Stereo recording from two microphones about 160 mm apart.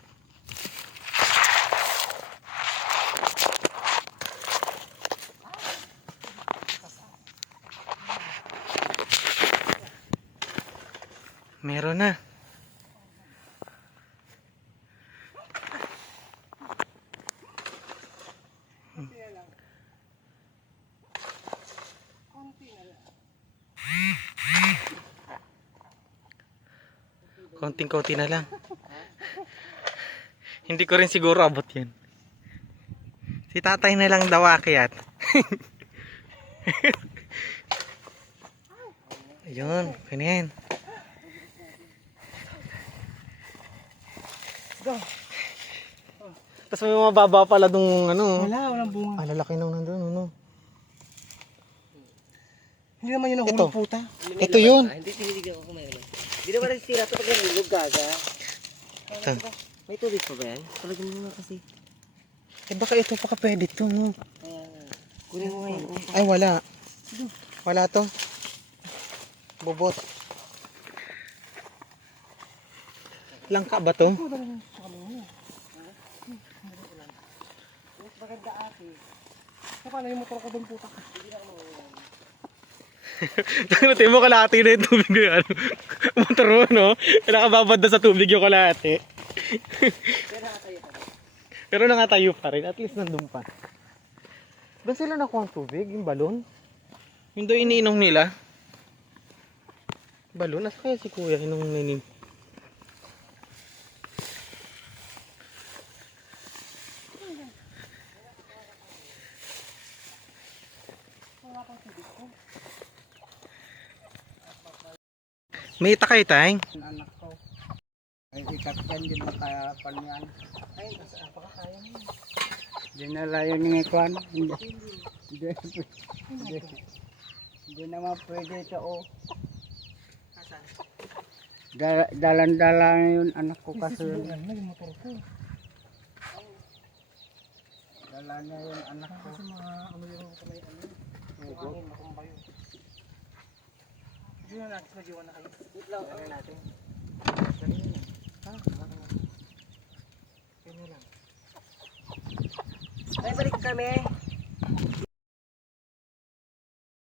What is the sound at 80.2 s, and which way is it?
Speech, 5° right (ahead or behind).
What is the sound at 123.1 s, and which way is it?
Speech, 20° right (ahead or behind).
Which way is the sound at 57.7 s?
35° left (ahead or behind).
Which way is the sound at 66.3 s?
90° right.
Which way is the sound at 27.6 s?
25° right (ahead or behind).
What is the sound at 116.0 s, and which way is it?
Speech, 5° left (ahead or behind).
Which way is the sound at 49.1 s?
30° right (ahead or behind).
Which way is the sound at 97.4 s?
45° right (ahead or behind).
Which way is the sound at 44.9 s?
15° right (ahead or behind).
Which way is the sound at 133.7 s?
45° right (ahead or behind).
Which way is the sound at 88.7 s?
20° right (ahead or behind).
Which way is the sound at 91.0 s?
15° right (ahead or behind).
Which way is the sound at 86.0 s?
20° right (ahead or behind).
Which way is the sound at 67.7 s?
90° right.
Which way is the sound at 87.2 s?
25° right (ahead or behind).